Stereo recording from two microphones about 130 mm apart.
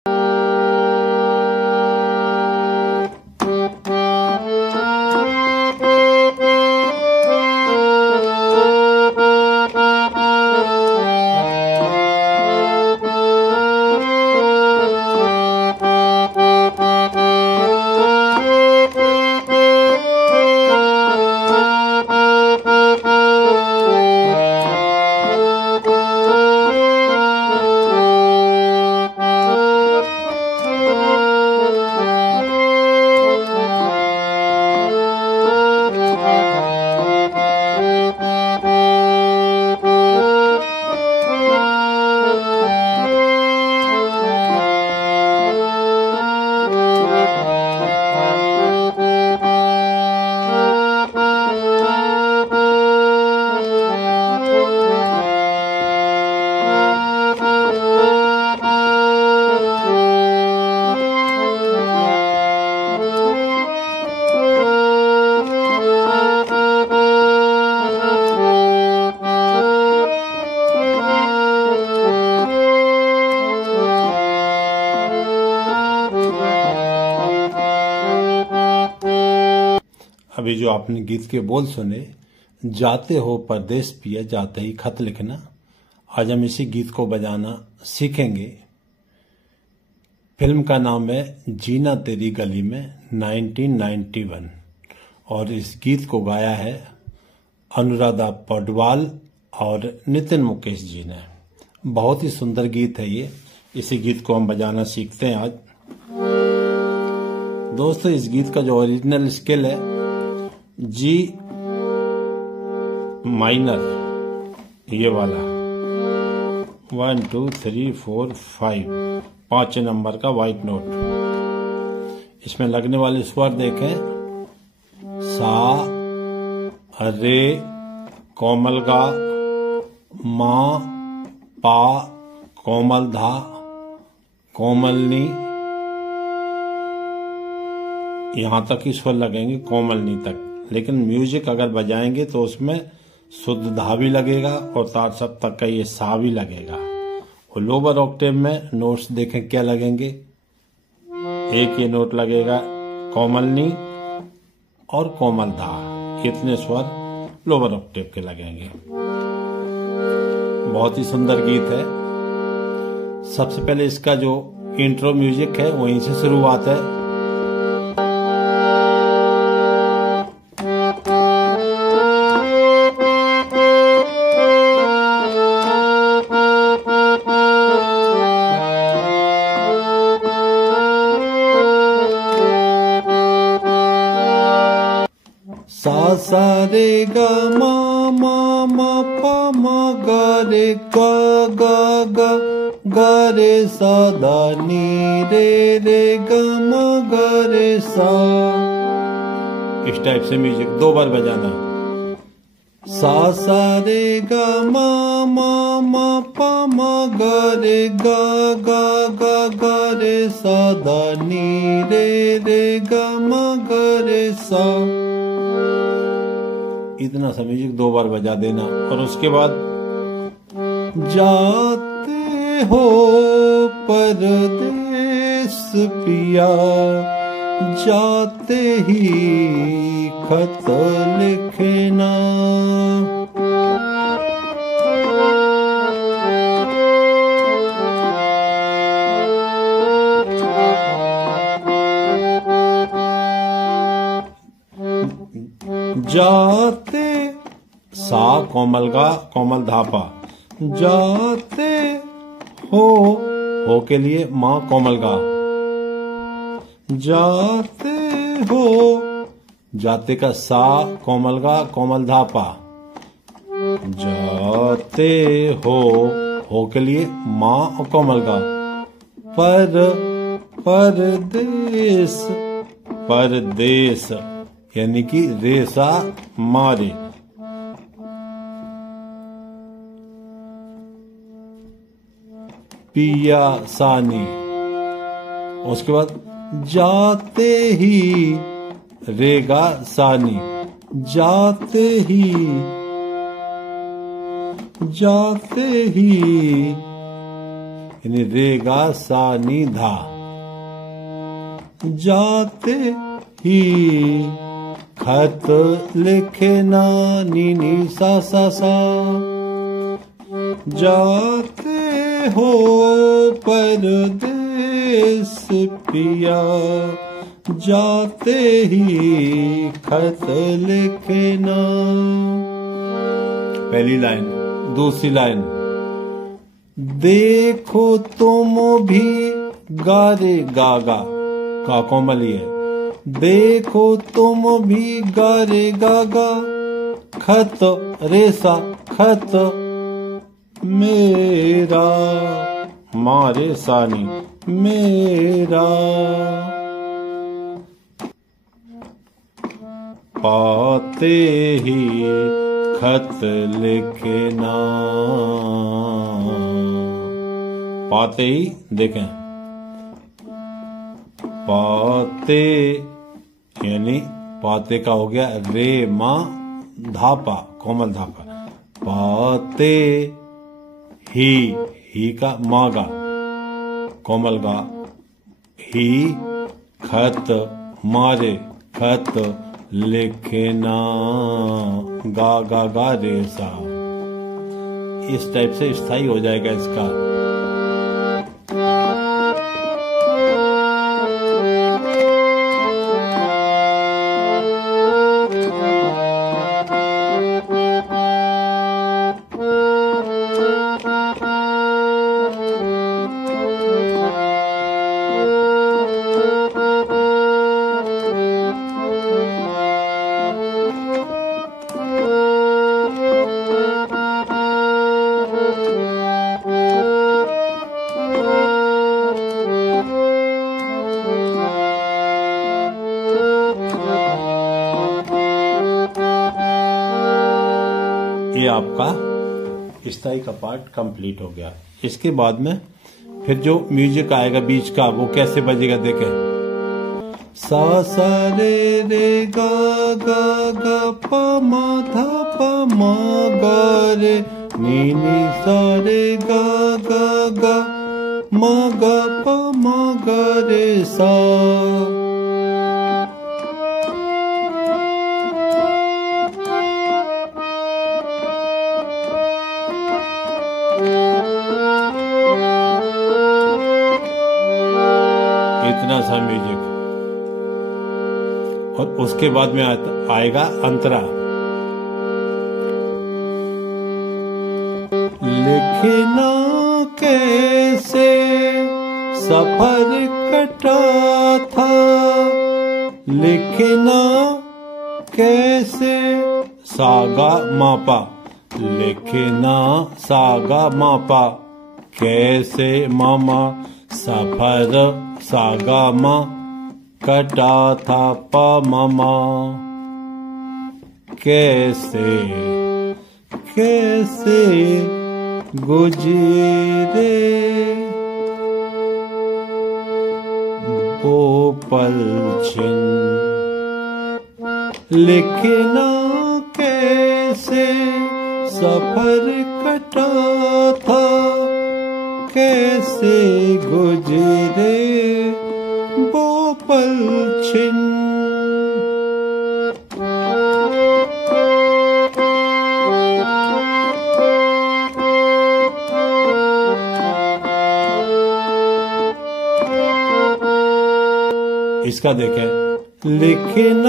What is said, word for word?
अभी जो आपने गीत के बोल सुने, जाते हो परदेश पिया जाते ही खत लिखना, आज हम इसी गीत को बजाना सीखेंगे। फिल्म का नाम है जीना तेरी गली में नाइनटीन नाइंटी वन और इस गीत को गाया है अनुराधा पौडवाल और नितिन मुकेश जी ने। बहुत ही सुंदर गीत है ये। इसी गीत को हम बजाना सीखते हैं आज। दोस्तों, इस गीत का जो ओरिजिनल स्केल है जी माइनर, ये वाला one two three four five, पांच नंबर का व्हाइट नोट। इसमें लगने वाले स्वर देखें, सा, रे, कोमल गा, मा, पा, कोमल धा, कोमलनी, यहां तक ही स्वर लगेंगे कोमलनी तक। लेकिन म्यूजिक अगर बजाएंगे तो उसमें शुद्ध धा भी लगेगा और तार सब तक का ये सा भी लगेगा। और लोअर ऑक्टेव में नोट्स देखें क्या लगेंगे। एक ये नोट लगेगा कोमलनी और कोमल धा, इतने स्वर लोअर ऑक्टेव के लगेंगे। बहुत ही सुंदर गीत है। सबसे पहले इसका जो इंट्रो म्यूजिक है वहीं से शुरुआत है। सा सा रे ग मा मा मा पा मा ग रे ग ग ग ग रे सा दा नी रे रे ग मा ग रे सा। इस टाइप से म्यूजिक दो बार बजाना। सा सा रे ग मा मा मा पा मा ग रे ग ग ग ग रे सा दा नी रे रे ग मा ग रे सा। इतना सा म्यूजिक दो बार बजा देना। और उसके बाद जाते हो परदेस पिया जाते ही खत लिखना। जाते सा कोमल गा कोमल धापा, जाते हो हो के लिए माँ कोमल गा, जाते हो जाते का सा कोमल गा कोमल धापा, जाते हो हो के लिए माँ और कोमल गा, पर परदेश परदेश यानी कि रेसा मारे। पिया सानी। और उसके बाद जाते ही रेगा सानी, जाते ही जाते ही यानी रेगा सानी धा, जाते ही खत लिखना नीनी सा सा सा, जाते हो परदेस पिया, जाते ही खत लिखना। पहली लाइन। दूसरी लाइन, देखो तुम भी गारे गागा, का कोमली है, देखो तुम भी गारे गागा, खत रेसा खत मेरा, मारे सानी मेरा, पाते ही खत लिखना, पाते ही देखें, पाते यानी पाते का हो गया रे मा धापा, कोमल धापा, पाते ही, ही का मागा कोमल गा, ही खत मारे खत लिखना, गा गा गा रे सा। इस टाइप से स्थायी हो जाएगा इसका। ये आपका स्थाई का पार्ट कंप्लीट हो गया। इसके बाद में फिर जो म्यूजिक आएगा बीच का वो कैसे बजेगा देखें। सा सा रे रे गा गा गा पा मा धा पा मा गा रे नी नी सा रे गा गा गा मा गा पा मा गा रे सा। इतना सा म्यूजिक। और उसके बाद में आएगा अंतरा। लिखना कैसे सफर कटा था, लिखना कैसे सागा मापा, लिखना सागा मापा कैसे मामा सफर सागा मा कटा था पा मामा कैसे कैसे गुजरे वो पल छिन। लिखना कैसे सफर कटा था, कैसे गुजरे वो पल छिन। इसका देखें। लिखना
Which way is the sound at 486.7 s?
60° right (ahead or behind).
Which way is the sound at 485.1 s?
60° right (ahead or behind).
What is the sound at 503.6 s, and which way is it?
Mantra, 60° right (ahead or behind).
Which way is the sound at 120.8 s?
35° left (ahead or behind).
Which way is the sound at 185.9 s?
60° right (ahead or behind).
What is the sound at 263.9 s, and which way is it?
Speech, 60° right (ahead or behind).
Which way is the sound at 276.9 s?
30° left (ahead or behind).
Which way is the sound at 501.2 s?
55° right (ahead or behind).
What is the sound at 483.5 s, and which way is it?
Music, 55° right (ahead or behind).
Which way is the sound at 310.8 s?
60° right (ahead or behind).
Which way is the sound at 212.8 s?
65° right (ahead or behind).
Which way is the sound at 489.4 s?
65° right (ahead or behind).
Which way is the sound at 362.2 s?
70° right (ahead or behind).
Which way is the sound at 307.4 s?
65° right (ahead or behind).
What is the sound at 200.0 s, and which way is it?
Mantra, 60° right (ahead or behind).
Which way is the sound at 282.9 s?
60° right (ahead or behind).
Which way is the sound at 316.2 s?
55° right (ahead or behind).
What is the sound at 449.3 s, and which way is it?
Mantra, 65° right (ahead or behind).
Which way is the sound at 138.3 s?
55° right (ahead or behind).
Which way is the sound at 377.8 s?
70° right (ahead or behind).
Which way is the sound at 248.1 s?
55° right (ahead or behind).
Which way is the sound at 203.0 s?
60° right (ahead or behind).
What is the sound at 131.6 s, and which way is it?
Speech, 55° right (ahead or behind).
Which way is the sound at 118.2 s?
50° right (ahead or behind).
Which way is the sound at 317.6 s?
60° right (ahead or behind).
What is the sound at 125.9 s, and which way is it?
Music, 35° left (ahead or behind).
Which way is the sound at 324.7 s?
55° right (ahead or behind).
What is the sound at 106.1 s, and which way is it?
Music, 35° left (ahead or behind).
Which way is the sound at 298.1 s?
60° right (ahead or behind).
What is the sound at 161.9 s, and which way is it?
Music, 35° left (ahead or behind).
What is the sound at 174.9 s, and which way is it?
Music, 30° left (ahead or behind).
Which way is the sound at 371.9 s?
65° right (ahead or behind).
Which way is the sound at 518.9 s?
60° right (ahead or behind).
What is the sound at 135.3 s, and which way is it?
Wind instrument, 15° left (ahead or behind).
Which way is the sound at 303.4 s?
50° right (ahead or behind).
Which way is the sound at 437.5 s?
60° right (ahead or behind).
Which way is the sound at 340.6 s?
45° right (ahead or behind).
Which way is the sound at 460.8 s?
35° left (ahead or behind).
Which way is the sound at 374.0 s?
65° right (ahead or behind).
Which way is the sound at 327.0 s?
60° right (ahead or behind).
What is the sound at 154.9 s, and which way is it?
A man's voice, 55° right (ahead or behind).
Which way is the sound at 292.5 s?
40° left (ahead or behind).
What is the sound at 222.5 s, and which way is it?
Mantra, 60° right (ahead or behind).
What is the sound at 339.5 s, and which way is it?
Music, 35° left (ahead or behind).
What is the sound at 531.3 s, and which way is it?
Keyboard, 10° left (ahead or behind).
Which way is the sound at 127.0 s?
55° right (ahead or behind).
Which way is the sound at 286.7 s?
55° right (ahead or behind).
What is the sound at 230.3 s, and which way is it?
Music, 65° right (ahead or behind).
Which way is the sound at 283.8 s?
60° right (ahead or behind).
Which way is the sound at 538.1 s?
35° left (ahead or behind).